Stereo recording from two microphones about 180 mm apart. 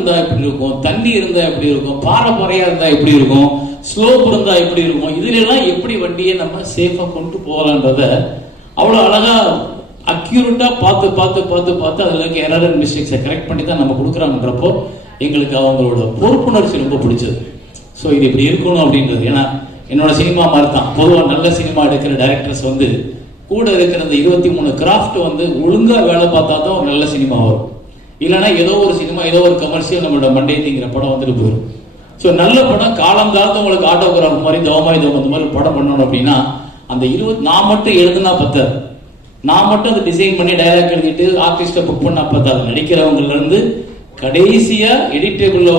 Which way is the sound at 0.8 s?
40° left (ahead or behind).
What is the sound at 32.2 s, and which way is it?
A man's voice, 45° left (ahead or behind).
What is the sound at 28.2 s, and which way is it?
A man's voice, 45° left (ahead or behind).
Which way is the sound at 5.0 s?
40° left (ahead or behind).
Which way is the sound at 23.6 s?
40° left (ahead or behind).